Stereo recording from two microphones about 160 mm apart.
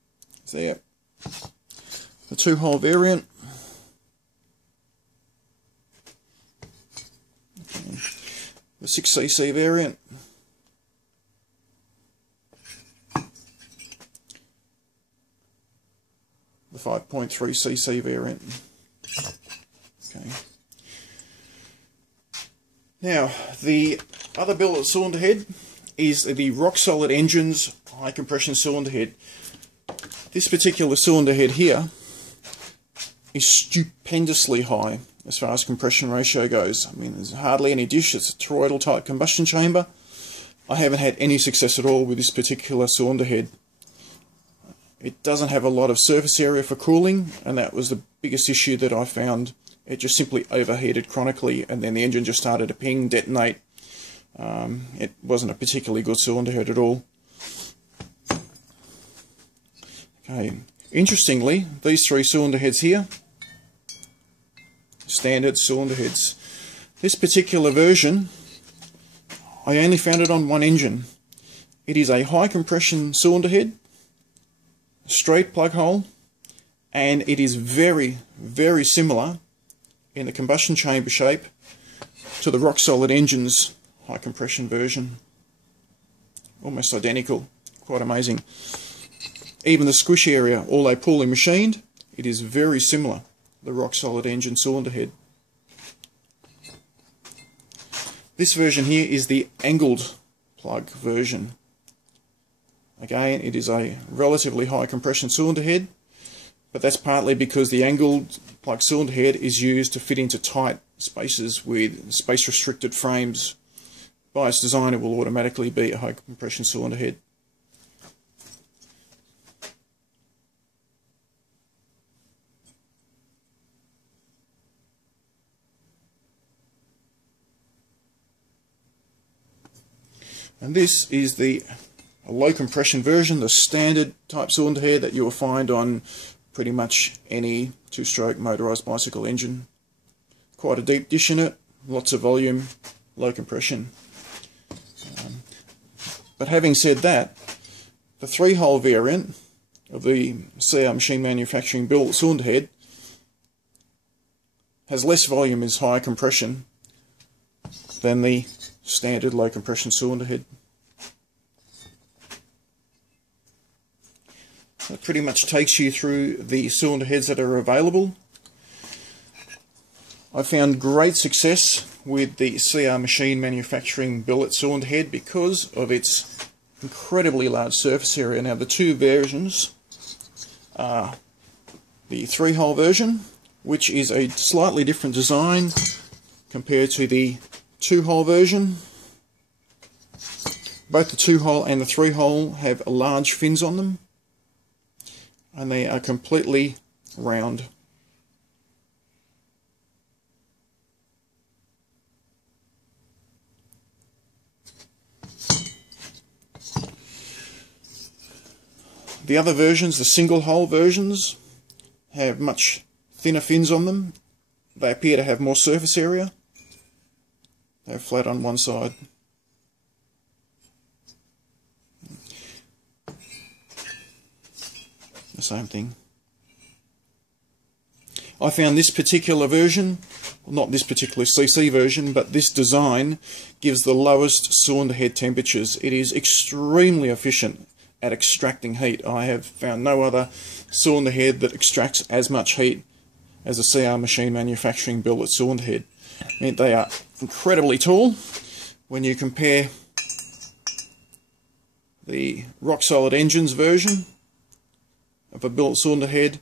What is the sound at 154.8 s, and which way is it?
Speech, 35° right (ahead or behind).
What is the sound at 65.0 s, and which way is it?
Speech, 45° right (ahead or behind).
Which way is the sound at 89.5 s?
40° right (ahead or behind).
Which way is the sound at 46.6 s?
40° right (ahead or behind).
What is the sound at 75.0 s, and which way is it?
Speech, 45° right (ahead or behind).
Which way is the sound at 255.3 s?
45° right (ahead or behind).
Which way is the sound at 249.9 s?
20° right (ahead or behind).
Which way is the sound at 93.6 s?
45° right (ahead or behind).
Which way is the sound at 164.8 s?
55° right (ahead or behind).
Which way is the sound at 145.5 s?
50° right (ahead or behind).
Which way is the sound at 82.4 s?
40° right (ahead or behind).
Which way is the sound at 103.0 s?
40° right (ahead or behind).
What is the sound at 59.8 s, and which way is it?
Speech, 40° right (ahead or behind).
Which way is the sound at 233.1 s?
45° right (ahead or behind).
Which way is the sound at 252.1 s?
45° right (ahead or behind).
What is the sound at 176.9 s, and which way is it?
Speech, 40° right (ahead or behind).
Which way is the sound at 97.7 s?
40° right (ahead or behind).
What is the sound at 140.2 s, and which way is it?
Speech, 40° right (ahead or behind).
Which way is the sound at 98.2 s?
50° right (ahead or behind).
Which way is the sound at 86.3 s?
45° right (ahead or behind).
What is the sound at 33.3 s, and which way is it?
Speech, 40° right (ahead or behind).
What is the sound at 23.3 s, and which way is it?
Speech, 60° right (ahead or behind).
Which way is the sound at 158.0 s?
40° right (ahead or behind).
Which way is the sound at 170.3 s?
35° right (ahead or behind).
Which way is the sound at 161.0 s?
15° right (ahead or behind).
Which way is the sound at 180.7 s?
45° right (ahead or behind).